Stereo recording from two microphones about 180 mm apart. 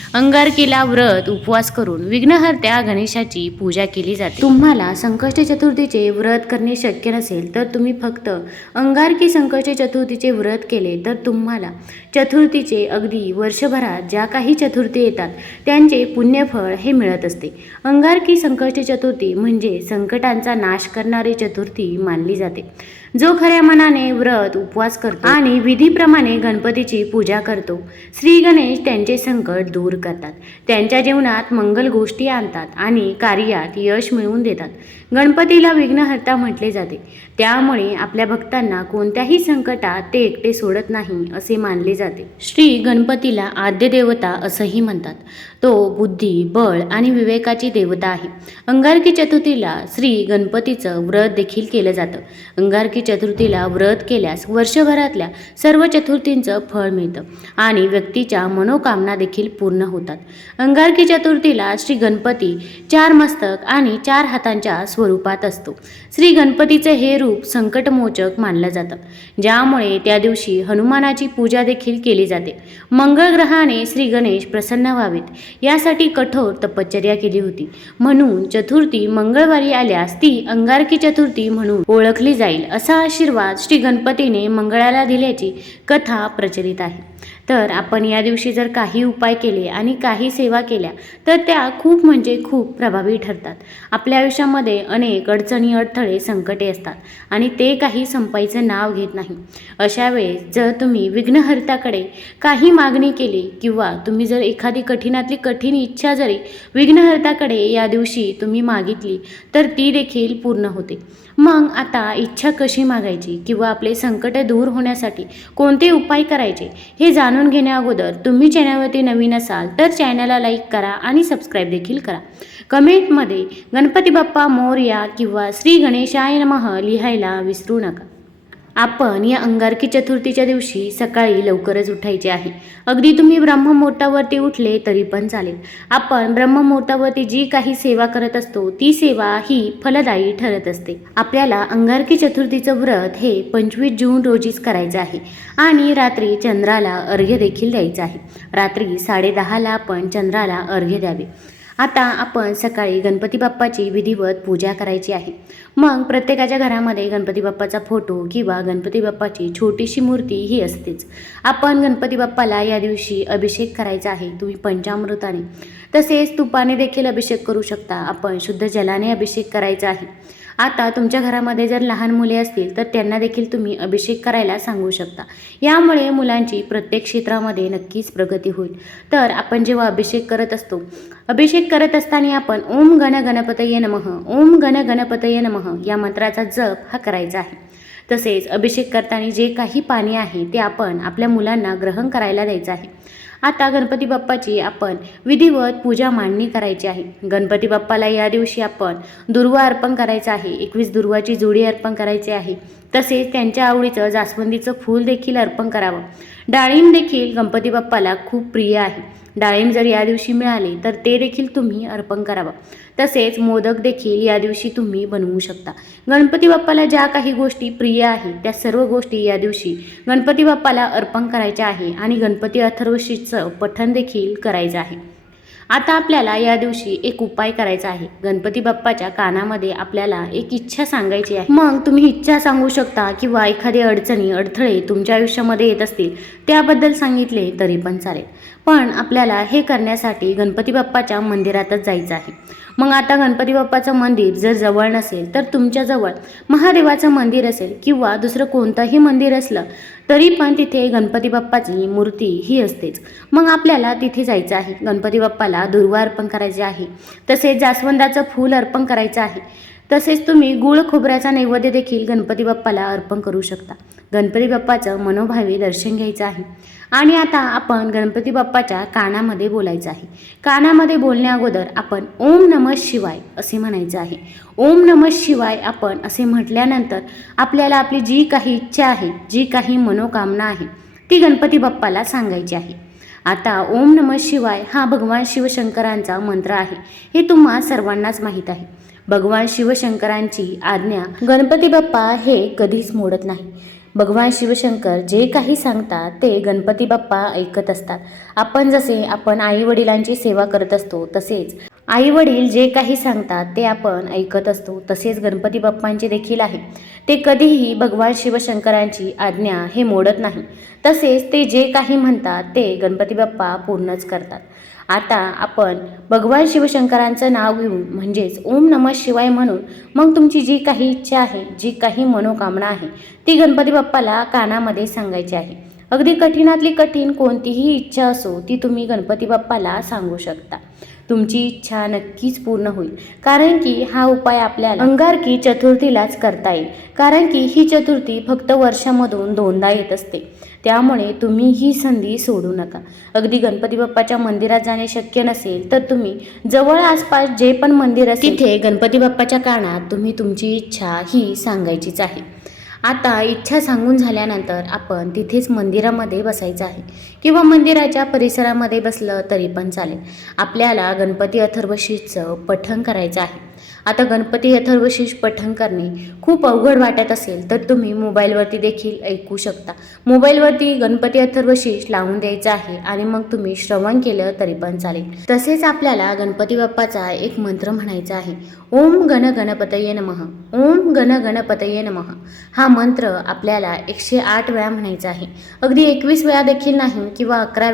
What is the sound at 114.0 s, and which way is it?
A woman's voice, 5° left (ahead or behind).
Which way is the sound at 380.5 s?
10° left (ahead or behind).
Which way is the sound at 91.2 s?
5° left (ahead or behind).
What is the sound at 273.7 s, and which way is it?
A woman's voice, 15° left (ahead or behind).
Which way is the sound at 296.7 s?
15° left (ahead or behind).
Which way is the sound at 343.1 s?
10° left (ahead or behind).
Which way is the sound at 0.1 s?
Centre (ahead or behind).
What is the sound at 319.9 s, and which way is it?
A woman's voice, 10° left (ahead or behind).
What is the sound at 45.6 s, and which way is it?
A woman's voice, centre (ahead or behind).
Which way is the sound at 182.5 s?
5° left (ahead or behind).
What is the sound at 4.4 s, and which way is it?
A woman's voice, 20° left (ahead or behind).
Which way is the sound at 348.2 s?
40° left (ahead or behind).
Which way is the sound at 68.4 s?
5° left (ahead or behind).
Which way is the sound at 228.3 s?
5° left (ahead or behind).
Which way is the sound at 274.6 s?
5° left (ahead or behind).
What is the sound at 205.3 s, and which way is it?
A woman's voice, 10° left (ahead or behind).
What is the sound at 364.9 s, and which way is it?
A woman's voice, 20° left (ahead or behind).